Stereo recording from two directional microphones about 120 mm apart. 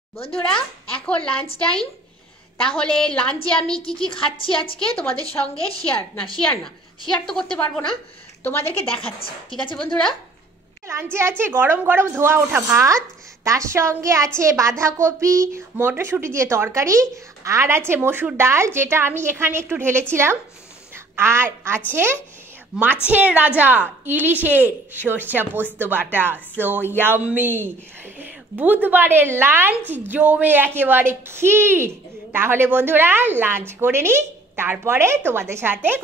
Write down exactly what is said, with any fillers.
বন্ধুরা এখন lunch time. তাহলে লাঞ্চে আমি কি কি খাচ্ছি আজকে তোমাদের সঙ্গে শেয়ার না শেয়ার না শেয়ার তো করতে পারবো না, তোমাদেরকে দেখাচ্ছি, ঠিক আছে বন্ধুরা। লাঞ্চে আছে গরম গরম ধোয়া ওঠা ভাত, তার সঙ্গে আছে বাঁধাকপি মটরশুঁটি দিয়ে তরকারি, আর আছে মসুর ডাল যেটা আমি এখানে একটু ঢেলেছিলাম, আর আছে মাছের রাজা ইলিশের সর্ষে পোস্ত বাটা। সো ইয়াম্মি, বুধবারের লাঞ্চ জমে একেবারে ক্ষীর। তাহলে বন্ধুরা লাঞ্চ করে নি, তারপরে তোমাদের সাথে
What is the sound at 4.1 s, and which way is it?
A woman's voice, 50° left (ahead or behind).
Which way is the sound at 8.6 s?
55° left (ahead or behind).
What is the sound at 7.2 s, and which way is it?
A woman's voice, 5° left (ahead or behind).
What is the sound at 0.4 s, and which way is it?
A woman's voice, 10° left (ahead or behind).